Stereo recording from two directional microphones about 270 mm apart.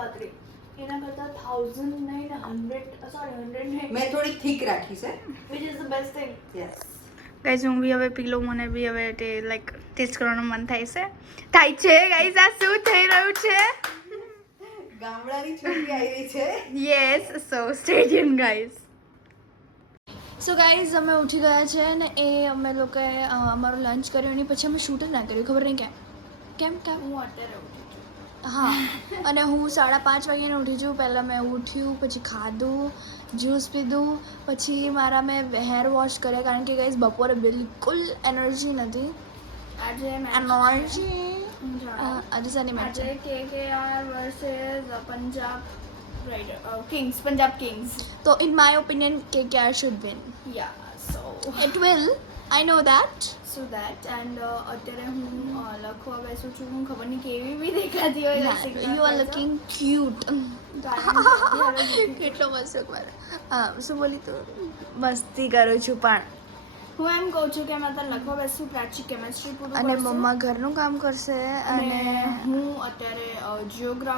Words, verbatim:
પાતળી એના કરતાં થાઉઝન્ડ નહીં હંડ્રેડ સોરી હંડ્રેડ નહીં મેં થોડી થીક રાખી છે which is the best thing yes guys હું બી હવે પી લઉં મને બી હવે તે લાઈક ટેસ્ટ કરવાનું મન થાય છે થાય છે ગાઈઝ આ શું થઈ રહ્યું છે ગામડાની છોકરી આવી છે યસ સો stay tune guys so guys અમે ઉઠી ગયા છે ને એ અમે લોકોએ અમારું લંચ કર્યું અને પછી અમે શૂટ જ ના કર્યું ખબર નહીં કેમ કેમ કેમ હું અત્યારે ઉઠી છું હા અને હું સાડા પાંચ વાગ્યાને ઉઠી છું પહેલાં મેં ઉઠ્યું પછી ખાધું જ્યુસ પીધું પછી મારા મેં હેર વોશ કર્યા કારણ કે ગાઈઝ બપોરે બિલકુલ એનર્જી નથી આજે એનર્જી આજે સની મેચ છે કે કે R versus Punjab rider Kings Punjab Kings તો ઇન માય ઓપિનિયન કે કે R should win yeah so it will I no that so that and અત્યારે હું લખવા બેસું છું હું ખબર નહીં કેવી બી દેખાતી હોય યુ આર લુકિંગ ક્યુટ કેટલો મસ્ત મારે હા શું બોલી તો મસ્તી કરું છું પણ હું એમ કહું છું કે મેં તને લખવા બેસું પ્રાચી કેમેસ્ટ્રી પૂરું અને મમ્મા ઘરનું કામ કરશે અને હું અત્યારે જિયોગ્રાફી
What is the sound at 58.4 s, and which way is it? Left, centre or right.
Speech, centre.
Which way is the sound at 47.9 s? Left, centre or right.
Centre.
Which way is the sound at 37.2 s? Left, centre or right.
Centre.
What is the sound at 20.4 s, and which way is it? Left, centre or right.
A woman's voice, centre.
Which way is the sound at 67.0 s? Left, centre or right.
Centre.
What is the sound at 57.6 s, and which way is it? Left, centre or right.
A woman's voice, centre.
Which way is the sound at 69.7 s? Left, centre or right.
Centre.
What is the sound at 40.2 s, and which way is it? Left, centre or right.
A woman's voice, centre.